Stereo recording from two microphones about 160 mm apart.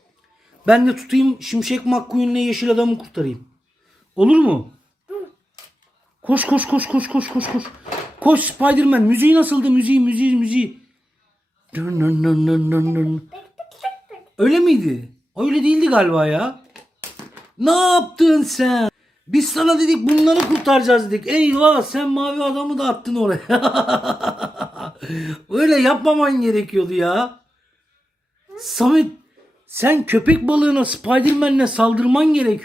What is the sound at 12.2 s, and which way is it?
Speech, centre (ahead or behind).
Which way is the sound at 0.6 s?
5° right (ahead or behind).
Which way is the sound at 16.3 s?
5° right (ahead or behind).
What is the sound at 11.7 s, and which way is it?
Speech, 15° right (ahead or behind).